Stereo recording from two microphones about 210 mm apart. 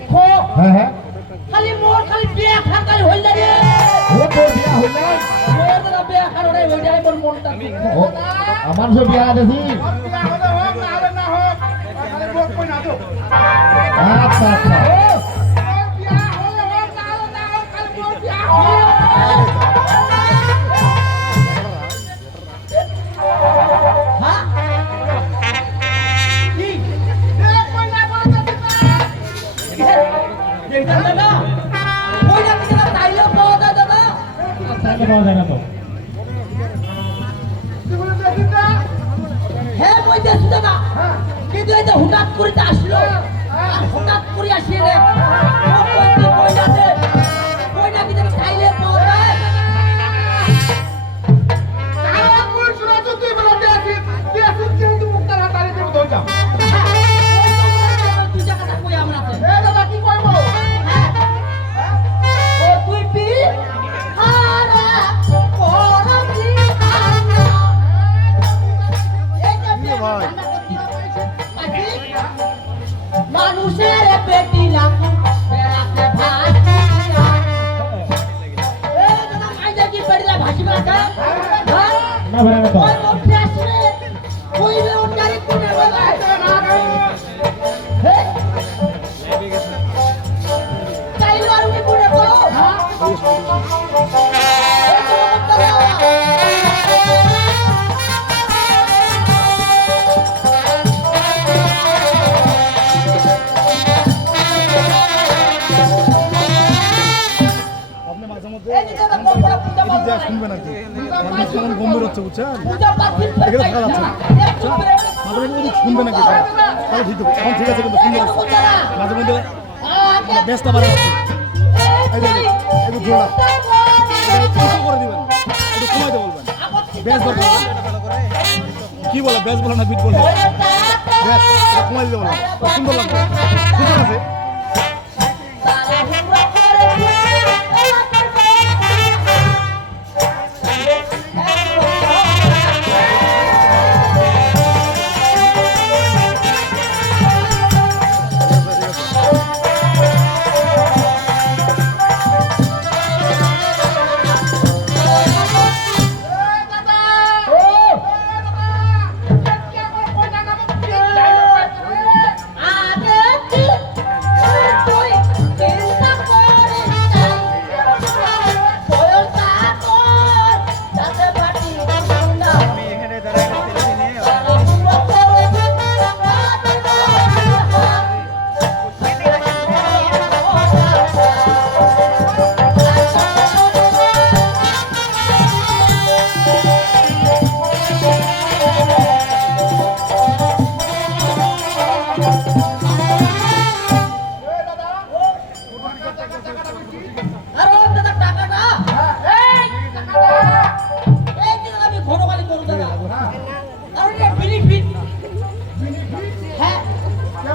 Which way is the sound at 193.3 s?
55° left (ahead or behind).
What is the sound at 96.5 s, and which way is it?
Music, 5° right (ahead or behind).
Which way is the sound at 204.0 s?
50° left (ahead or behind).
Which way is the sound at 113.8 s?
40° left (ahead or behind).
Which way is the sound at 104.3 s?
5° right (ahead or behind).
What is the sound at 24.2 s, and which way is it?
Music, 45° left (ahead or behind).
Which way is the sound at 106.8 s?
5° right (ahead or behind).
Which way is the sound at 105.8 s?
50° left (ahead or behind).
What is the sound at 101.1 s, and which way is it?
Music, 10° right (ahead or behind).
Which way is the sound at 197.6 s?
55° left (ahead or behind).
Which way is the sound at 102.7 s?
50° left (ahead or behind).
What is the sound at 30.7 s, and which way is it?
Music, 50° left (ahead or behind).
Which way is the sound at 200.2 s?
50° left (ahead or behind).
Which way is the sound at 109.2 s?
45° left (ahead or behind).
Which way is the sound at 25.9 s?
10° left (ahead or behind).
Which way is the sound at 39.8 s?
50° left (ahead or behind).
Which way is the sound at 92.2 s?
50° left (ahead or behind).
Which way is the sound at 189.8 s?
15° left (ahead or behind).